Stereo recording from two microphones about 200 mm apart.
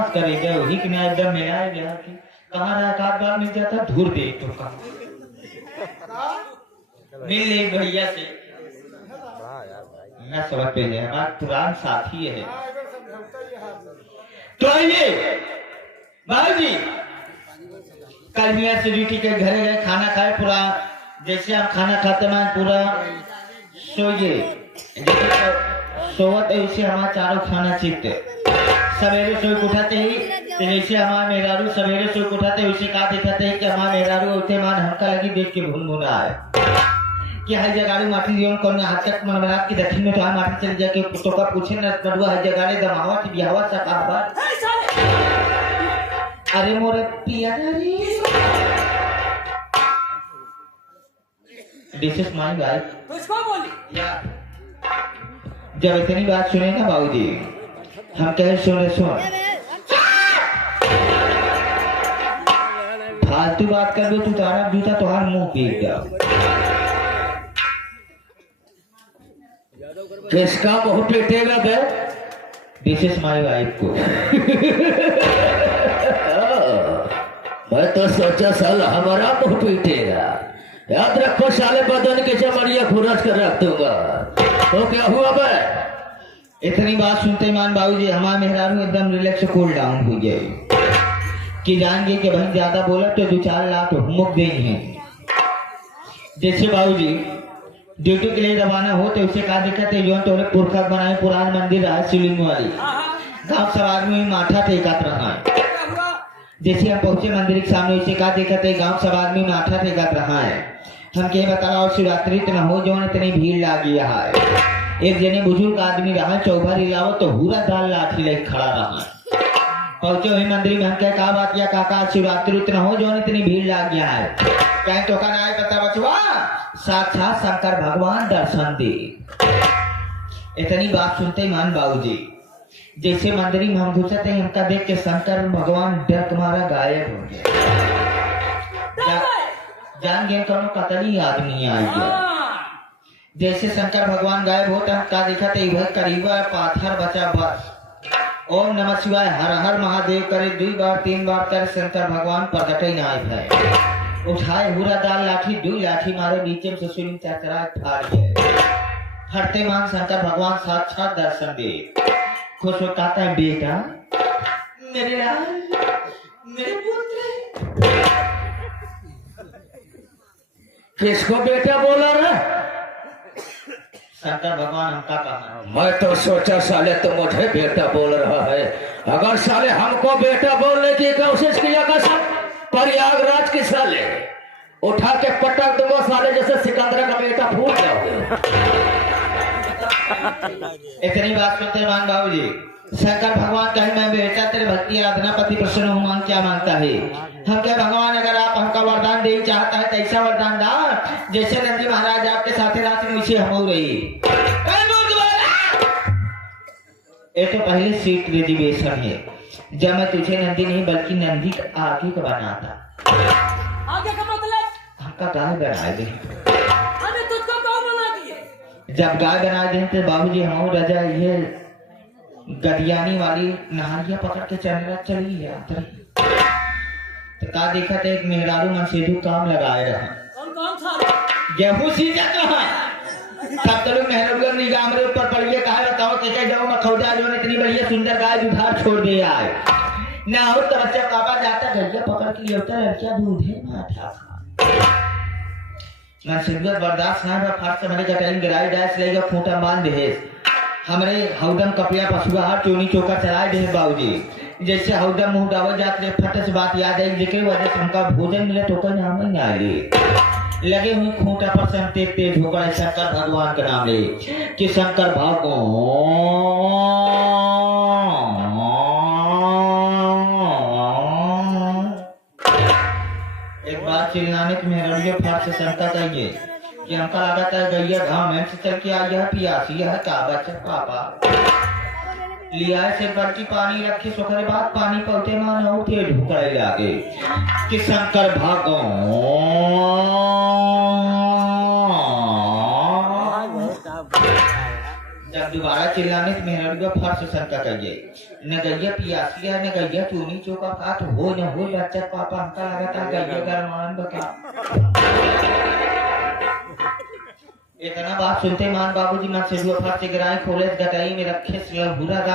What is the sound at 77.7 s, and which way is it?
A man's voice, 35° right (ahead or behind).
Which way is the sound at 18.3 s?
35° right (ahead or behind).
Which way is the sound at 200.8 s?
35° right (ahead or behind).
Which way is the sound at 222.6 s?
35° right (ahead or behind).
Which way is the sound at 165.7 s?
35° right (ahead or behind).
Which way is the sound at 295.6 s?
35° right (ahead or behind).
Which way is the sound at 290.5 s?
35° right (ahead or behind).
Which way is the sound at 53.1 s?
10° left (ahead or behind).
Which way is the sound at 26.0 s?
35° right (ahead or behind).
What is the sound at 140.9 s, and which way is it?
Speech, 35° right (ahead or behind).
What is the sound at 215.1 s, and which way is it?
A man's voice, 35° right (ahead or behind).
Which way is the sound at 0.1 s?
35° right (ahead or behind).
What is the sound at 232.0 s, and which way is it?
Speech, 35° right (ahead or behind).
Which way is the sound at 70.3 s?
35° right (ahead or behind).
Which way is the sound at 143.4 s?
35° right (ahead or behind).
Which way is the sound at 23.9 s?
35° right (ahead or behind).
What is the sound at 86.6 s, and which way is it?
A man's voice, 35° right (ahead or behind).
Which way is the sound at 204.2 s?
35° right (ahead or behind).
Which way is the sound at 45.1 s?
35° right (ahead or behind).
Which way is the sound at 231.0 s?
35° right (ahead or behind).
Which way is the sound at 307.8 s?
35° right (ahead or behind).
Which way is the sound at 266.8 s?
35° right (ahead or behind).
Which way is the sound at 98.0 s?
35° right (ahead or behind).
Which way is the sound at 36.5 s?
35° right (ahead or behind).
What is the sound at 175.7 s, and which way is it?
A man's voice, 35° right (ahead or behind).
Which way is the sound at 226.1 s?
35° right (ahead or behind).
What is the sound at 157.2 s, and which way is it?
A man's voice, 35° right (ahead or behind).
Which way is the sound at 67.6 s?
35° right (ahead or behind).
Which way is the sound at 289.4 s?
35° right (ahead or behind).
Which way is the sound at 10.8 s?
35° right (ahead or behind).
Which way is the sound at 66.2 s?
35° right (ahead or behind).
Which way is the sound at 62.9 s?
55° right (ahead or behind).